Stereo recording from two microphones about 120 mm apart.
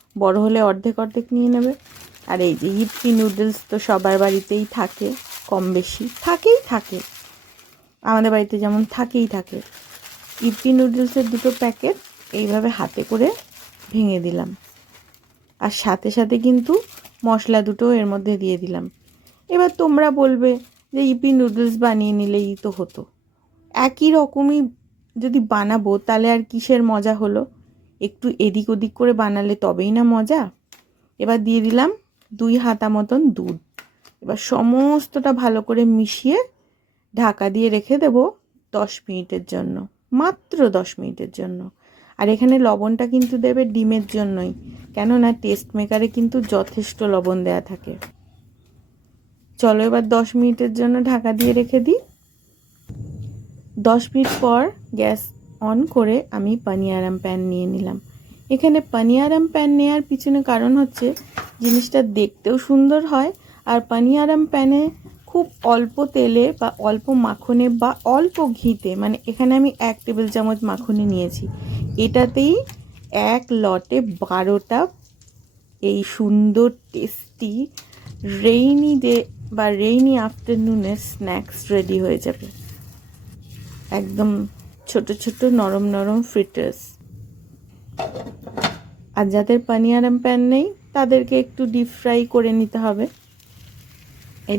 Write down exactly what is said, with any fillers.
বড় হলে অর্ধেক অর্ধেক নিয়ে নেবে। আর এই যে ইপ্পি নুডলস তো সবার বাড়িতেই থাকে, কম বেশি থাকেই থাকে, আমাদের বাড়িতে যেমন থাকেই থাকে। ইপ্পি নুডলসের দুটো প্যাকেট এইভাবে হাতে করে ভেঙে দিলাম, আর সাথে সাথে কিন্তু মশলা দুটো এর মধ্যে দিয়ে দিলাম। এবার তোমরা বলবে যে ইপ্পি নুডলস বানিয়ে নিলেই তো হতো, একই রকমই যদি বানাবো তাহলে আর কিসের মজা হলো, একটু এদিক ওদিক করে বানালে তবেই না মজা। এবার দিয়ে দিলাম দুই হাতা মতন দুধ। এবার সমস্তটা ভালো করে মিশিয়ে ঢাকা দিয়ে রেখে দেব দশ মিনিটের জন্য, মাত্র দশ মিনিটের জন্য। আর এখানে লবণটা কিন্তু দেবে ডিমের জন্যই, কেননা টেস্ট মেকারে কিন্তু যথেষ্ট লবণ দেয়া থাকে। চলো এবার দশ মিনিটের জন্য ঢাকা দিয়ে রেখে দিই। দশ মিনিট পর গ্যাস অন করে আমি পানিয়ারাম প্যান নিয়ে নিলাম। এখানে পানিয়ারাম প্যান নেওয়ার পিছনে কারণ হচ্ছে জিনিসটা দেখতেও সুন্দর হয়, আর পানিয়ারাম প্যানে খুব অল্প তেলে বা অল্প মাখনে বা অল্প ঘিতে, মানে এখানে আমি এক টেবিল চামচ মাখনে নিয়েছি, এটাতেই এক লটে বারোটা এই সুন্দর টেস্টি রেইনি ডে বা রেইনি আফটারনুনের স্ন্যাক্স রেডি হয়ে যাবে। একদম ছোট ছোট নরম নরম ফ্রিটার্স। আর যাদের পানিয়ারাম প্যান নেই তাদেরকে একটু ডিপ ফ্রাই করে নিতে হবে। এই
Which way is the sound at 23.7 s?
35° right (ahead or behind).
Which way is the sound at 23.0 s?
10° right (ahead or behind).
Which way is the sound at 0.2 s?
20° right (ahead or behind).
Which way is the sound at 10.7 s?
25° right (ahead or behind).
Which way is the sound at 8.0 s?
25° right (ahead or behind).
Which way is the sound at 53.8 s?
25° right (ahead or behind).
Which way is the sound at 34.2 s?
25° right (ahead or behind).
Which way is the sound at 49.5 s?
30° right (ahead or behind).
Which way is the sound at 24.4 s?
15° right (ahead or behind).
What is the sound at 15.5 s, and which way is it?
Speech, 30° right (ahead or behind).